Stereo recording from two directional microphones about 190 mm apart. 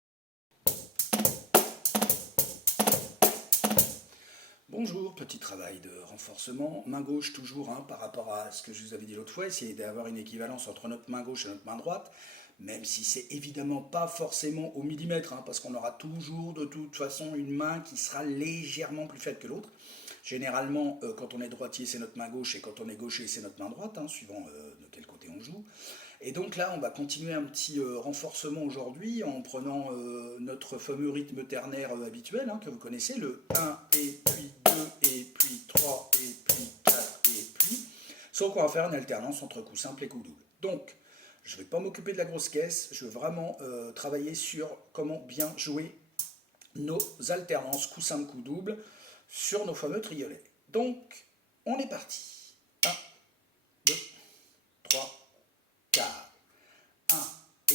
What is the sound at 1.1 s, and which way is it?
Drum, 5° right (ahead or behind).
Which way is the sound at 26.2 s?
50° right (ahead or behind).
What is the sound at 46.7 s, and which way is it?
Speech, 50° right (ahead or behind).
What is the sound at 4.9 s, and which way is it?
Speech, 45° right (ahead or behind).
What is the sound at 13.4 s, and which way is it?
Speech, 50° right (ahead or behind).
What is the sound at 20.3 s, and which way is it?
Speech, 45° right (ahead or behind).